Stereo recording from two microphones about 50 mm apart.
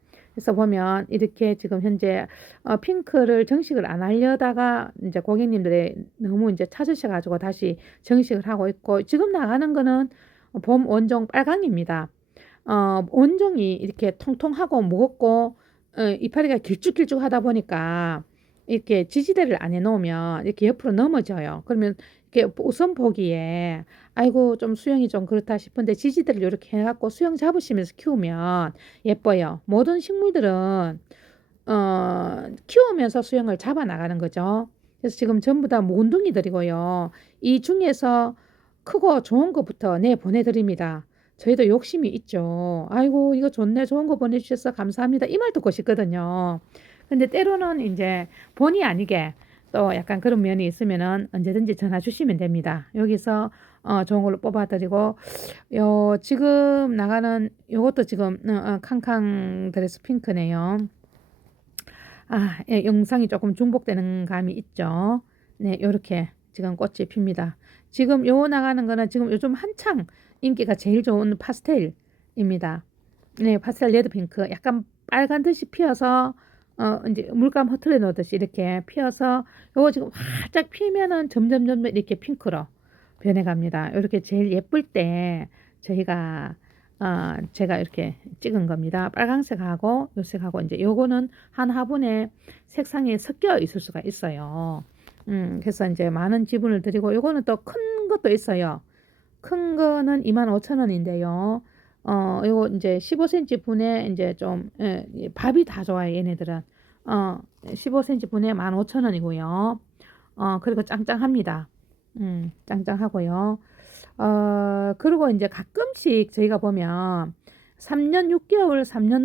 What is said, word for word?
그래서 보면 이렇게 지금 현재 어 핑크를 정식을 안 하려다가 이제 고객님들이 너무 이제 찾으셔 가지고 다시 정식을 하고 있고, 지금 나가는 거는 봄 원종 빨강입니다. 어 원종이 이렇게 통통하고 무겁고 어 이파리가 길쭉길쭉 하다 보니까 이렇게 지지대를 안 해 놓으면 이렇게 옆으로 넘어져요. 그러면 이렇게 우선 보기에 아이고 좀 수영이 좀 그렇다 싶은데 지지대를 이렇게 해 갖고 수영 잡으시면서 키우면 예뻐요. 모든 식물들은 어 키우면서 수영을 잡아 나가는 거죠. 그래서 지금 전부 다 몬둥이들이고요. 이 중에서 크고 좋은 것부터 내 보내드립니다. 저희도 욕심이 있죠. 아이고 이거 좋네, 좋은 거 보내주셔서 감사합니다, 이 말 듣고 싶거든요. 근데 때로는 이제 본의 아니게 또 약간 그런 면이 있으면은 언제든지 전화 주시면 됩니다. 여기서 어 좋은 걸로 뽑아드리고, 요 지금 나가는 요것도 지금 어, 어, 캉캉 드레스 핑크네요. 아, 예, 영상이 조금 중복되는 감이 있죠. 네, 요렇게 지금 꽃이 핍니다. 지금 요 나가는 거는 지금 요즘 한창 인기가 제일 좋은 파스텔입니다. 네, 파스텔 레드 핑크, 약간 빨간 듯이 피어서 어 이제 물감 흐트려 놓듯이 이렇게 피어서 요거 지금 활짝 피면은 점점 점점 이렇게 핑크로 변해갑니다. 이렇게 제일 예쁠 때 저희가 어 제가 이렇게 찍은 겁니다. 빨강색하고 요색하고 이제 요거는 한 화분에 색상이 섞여 있을 수가 있어요. 음 그래서 이제 많은 지분을 드리고, 요거는 또 큰 것도 있어요. 큰 거는 이만 오천 원인데요. 어, 요거 이제 십오 센티미터 분에 이제 좀, 예, 밥이 다 좋아요, 얘네들은. 어, 십오 센티미터 분에 만 오천 원이고요. 어, 그리고 짱짱합니다. 음, 짱짱하고요. 어, 그리고 이제 가끔씩 저희가 보면 삼 년 육 개월, 삼 년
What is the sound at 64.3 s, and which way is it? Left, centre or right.
Speech, right.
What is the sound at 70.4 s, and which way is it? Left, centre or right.
Speech, right.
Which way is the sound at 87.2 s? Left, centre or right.
Centre.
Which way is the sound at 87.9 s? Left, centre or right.
Right.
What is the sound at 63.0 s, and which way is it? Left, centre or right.
Speech, right.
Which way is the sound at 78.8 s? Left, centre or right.
Right.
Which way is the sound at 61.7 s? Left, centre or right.
Right.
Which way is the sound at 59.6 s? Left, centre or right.
Right.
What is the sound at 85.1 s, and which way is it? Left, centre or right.
A woman's voice, right.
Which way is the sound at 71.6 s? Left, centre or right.
Right.